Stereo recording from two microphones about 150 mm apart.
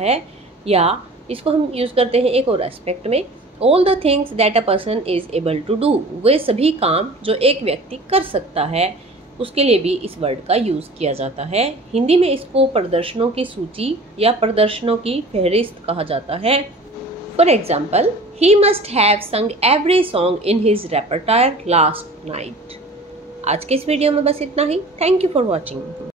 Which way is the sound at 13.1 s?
35° right (ahead or behind).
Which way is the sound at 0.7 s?
45° right (ahead or behind).